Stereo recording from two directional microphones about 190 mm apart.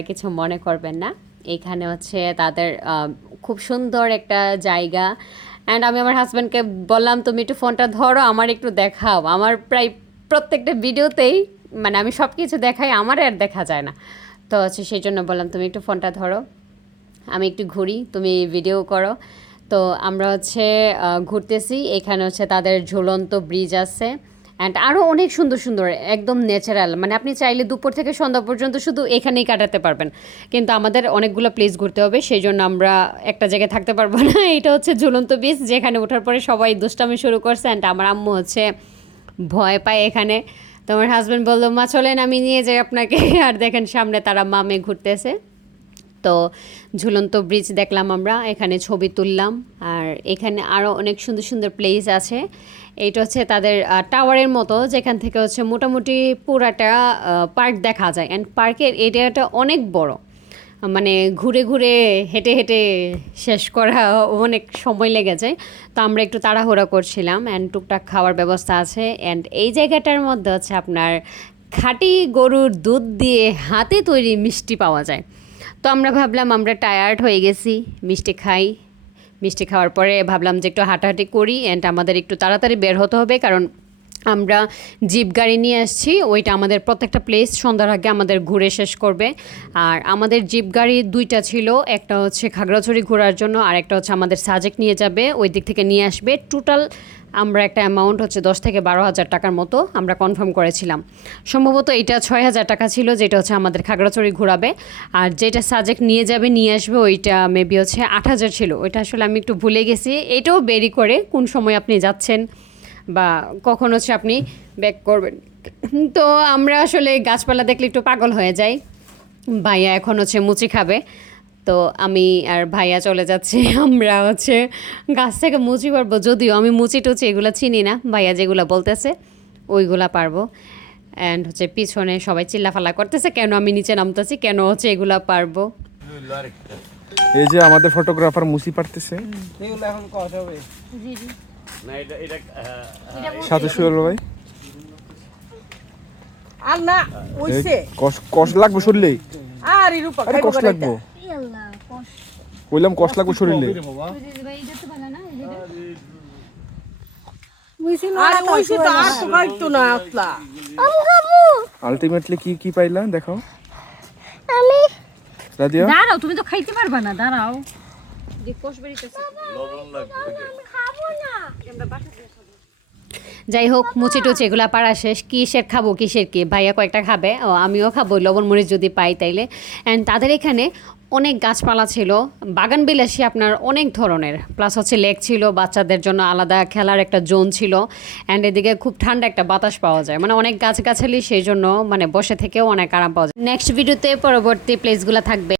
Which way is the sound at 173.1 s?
50° right (ahead or behind).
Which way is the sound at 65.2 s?
40° right (ahead or behind).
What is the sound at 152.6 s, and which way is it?
Speech, 20° left (ahead or behind).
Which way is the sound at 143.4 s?
15° left (ahead or behind).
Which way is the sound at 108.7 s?
50° right (ahead or behind).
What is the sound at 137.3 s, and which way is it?
Speech, 20° left (ahead or behind).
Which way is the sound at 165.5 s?
15° left (ahead or behind).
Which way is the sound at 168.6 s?
20° right (ahead or behind).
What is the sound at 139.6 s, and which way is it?
Speech, 20° left (ahead or behind).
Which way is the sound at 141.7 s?
15° right (ahead or behind).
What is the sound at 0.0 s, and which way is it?
A woman's voice, 30° right (ahead or behind).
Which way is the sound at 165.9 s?
Centre (ahead or behind).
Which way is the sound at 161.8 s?
15° left (ahead or behind).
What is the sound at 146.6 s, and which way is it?
Speech, 15° right (ahead or behind).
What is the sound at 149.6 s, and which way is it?
Speech, 15° right (ahead or behind).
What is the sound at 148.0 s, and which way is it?
Speech, 20° left (ahead or behind).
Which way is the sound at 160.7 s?
25° right (ahead or behind).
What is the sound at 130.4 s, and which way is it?
A woman's voice, 45° right (ahead or behind).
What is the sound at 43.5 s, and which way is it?
A woman's voice, 45° right (ahead or behind).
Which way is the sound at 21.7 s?
25° right (ahead or behind).